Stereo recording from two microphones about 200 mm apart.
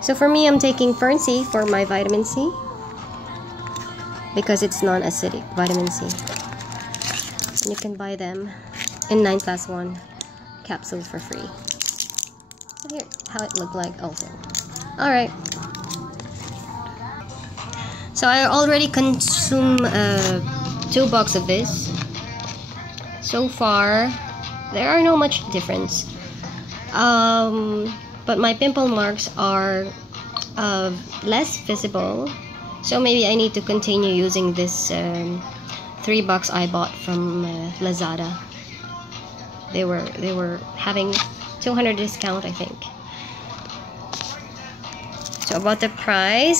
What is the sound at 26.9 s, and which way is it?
Speech, 10° right (ahead or behind).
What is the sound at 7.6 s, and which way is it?
Speech, centre (ahead or behind).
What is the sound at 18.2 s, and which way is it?
Speech, centre (ahead or behind).